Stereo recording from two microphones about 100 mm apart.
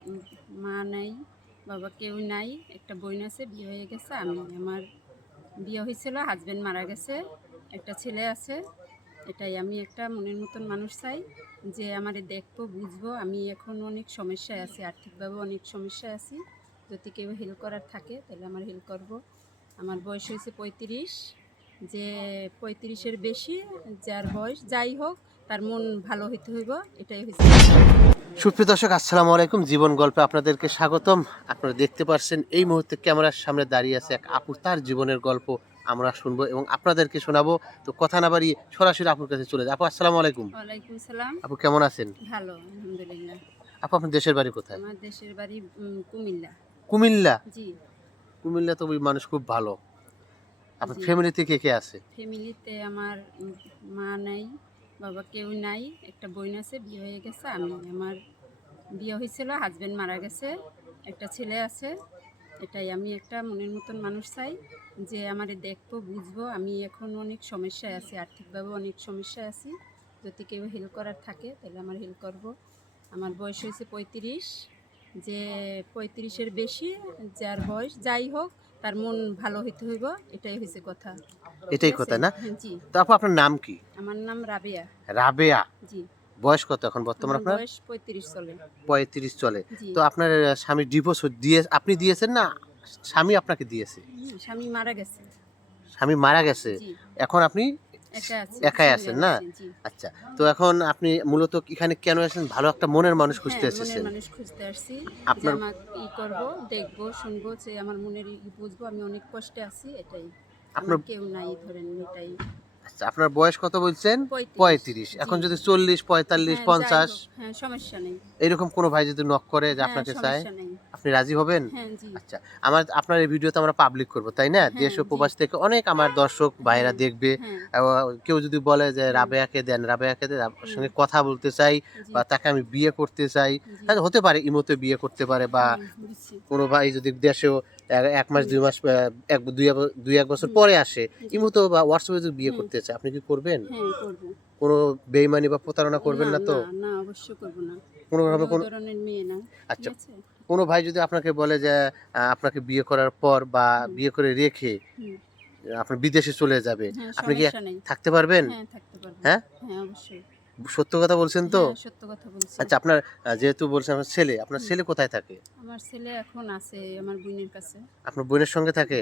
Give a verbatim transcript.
মা নাই, বাবা কেউ নাই, একটা বোন আছে, বিয়ে হয়ে গেছে। আমি আমার বিয়ে হয়েছিল, হাজব্যান্ড মারা গেছে, একটা ছেলে আছে। এটাই আমি একটা মনের মতন মানুষ চাই যে আমারে দেখবো, বুঝবো। আমি এখন অনেক সমস্যায় আছি, আর্থিকভাবে অনেক সমস্যায় আছি। যদি কেউ হেল্প করার থাকে তাহলে আমার হেল্প করবো। আমার বয়স হয়েছে পঁয়ত্রিশ, যে পঁয়ত্রিশের বেশি যার বয়স যাই হোক তার মন ভালো হইতে হইব, এটাই হয়েছে। সুপ্রিয় দর্শক, আসসালামু আলাইকুম। জীবন গল্পে আপনাদেরকে স্বাগতম। আপনারা দেখতে পাচ্ছেন এই মুহূর্তে ক্যামেরার সামনে দাঁড়িয়ে আছে এক আপু, তার জীবনের গল্প আমরা শুনবো এবং আপনাদেরকে শোনাবো। তো কথা না বাড়িয়ে সরাসরি আপুর কাছে চলে যাই। আপু আসসালামু আলাইকুম। ওয়ালাইকুম সালাম। আপু কেমন আছেন? ভালো, আলহামদুলিল্লাহ। আপু আপনার দেশের বাড়ি কোথায়? আমার দেশের বাড়ি কুমিল্লা। কুমিল্লা? জি। কুমিল্লা তো মানুষ খুব ভালো। আপনার ফ্যামিলিতে কে কে আছে? ফ্যামিলিতে আমার মা নাই, বাবা কেউ নাই, একটা বোন আছে, বিয়ে হয়ে গেছে। আমি আমার বিয়ে হয়েছিল, হাজব্যান্ড মারা গেছে, একটা ছেলে আছে। এটাই আমি একটা মনের মতন মানুষ চাই যে আমারে দেখবো, বুঝবো। আমি এখন অনেক সমস্যায় আছি, আর্থিকভাবে অনেক সমস্যায় আছি। যদি কেউ হেল্প করার থাকে তাহলে আমার হেল্প করবো। আমার বয়স হয়েছে পঁয়ত্রিশ, যে পঁয়ত্রিশের বেশি যার বয়স যাই হোক তার মন ভালো হইতে হইব, এটাই হয়েছে কথা। এটাই কথা না? জি। তারপর আপনার নাম কি? আমার নাম রাবেয়া। রাবেয়া? জি। বয়স কত এখন বর্তমানে আপনার? বয়স পঁয়ত্রিশ চলে। পঁয়ত্রিশ চলে। তো আপনার স্বামী ডিভোর্স দিয়ে আপনি দিয়েছেন না স্বামী আপনাকে দিয়েছে? স্বামী মারা গেছে। স্বামী মারা গেছে, এখন আপনি একাই আছেন না? আচ্ছা, তো এখন আপনি মূলত এখানে কেন আসেন? ভালো একটা মনের মানুষ খুঁজতে এসেছেন? মানুষ খুঁজতে আসছি, আপনার ই করব, দেখবো, শুনবো, যে আমার মনের ই বুঝবো। আমি অনেক কষ্টে আছি, এটাই। আপনার কেউ নাই ধরেন, এটাই। আচ্ছা, আপনার বয়স কত বলছেন? পঁয়ত্রিশ। এখন যদি চল্লিশ, পঁয়তাল্লিশ, পঞ্চাশ, হ্যাঁ সমস্যা নেই। এরকম কোনো ভাই যদি নক করে যে আপনাকে চায়, আপনি রাজি হবেন? আচ্ছা, আমার আপনার এই ভিডিওতে আমরা পাবলিক করব, তাই না? দেশ ও প্রবাস থেকে অনেক আমার দর্শক ভাইরা দেখবে। কেউ যদি বলে যে রাবেয়াকে দেন, রাবেয়াকে দেন, আপনার সঙ্গে কথা বলতে চাই বা তাকে আমি বিয়ে করতে চাই, তাহলে হতে পারে ইমোতে বিয়ে করতে পারে। বা কোনো ভাই যদি দেশেও এক মাস দুই মাস এক দুই দুই এক বছর পরে আসে, ইমোতে বা হোয়াটসঅ্যাপে যদি বিয়ে করতে চায়, আপনি কি করবেন? কোনো বেইমানি বা প্রতারণা করবেন না তো? না, অবশ্যই করব না। কোনো ভাবে কোনো ধরনের মেয়ে না। আচ্ছা, কোনো ভাই যদি আপনাকে বলে যে আপনাকে বিয়ে করার পর বা বিয়ে করে রেখে আপনি বিদেশে চলে যাবে, আপনি কি থাকতে পারবেন? হ্যাঁ, থাকতে পারবো। হ্যাঁ হ্যাঁ, অবশ্যই। সত্য কথা বলছেন তো? সত্য কথা বলছি। আচ্ছা, আপনার যেহেতু বলছেন আমার ছেলে, আপনার ছেলে কোথায় থাকে? আমার ছেলে এখন আছে আমার বোনের কাছে। আপনার বোনের সঙ্গে থাকে?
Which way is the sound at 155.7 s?
5° right (ahead or behind).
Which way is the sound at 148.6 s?
50° right (ahead or behind).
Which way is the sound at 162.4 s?
Centre (ahead or behind).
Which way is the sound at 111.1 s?
35° right (ahead or behind).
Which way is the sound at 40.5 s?
50° right (ahead or behind).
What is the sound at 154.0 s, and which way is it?
Speech, 35° right (ahead or behind).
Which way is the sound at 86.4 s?
5° right (ahead or behind).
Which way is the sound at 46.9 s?
5° left (ahead or behind).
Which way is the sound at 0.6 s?
45° right (ahead or behind).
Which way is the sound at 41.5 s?
5° right (ahead or behind).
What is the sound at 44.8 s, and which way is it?
Speech, 40° right (ahead or behind).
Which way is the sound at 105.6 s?
40° right (ahead or behind).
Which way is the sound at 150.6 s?
5° right (ahead or behind).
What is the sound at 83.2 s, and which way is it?
Speech, centre (ahead or behind).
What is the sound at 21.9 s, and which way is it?
Speech, 40° right (ahead or behind).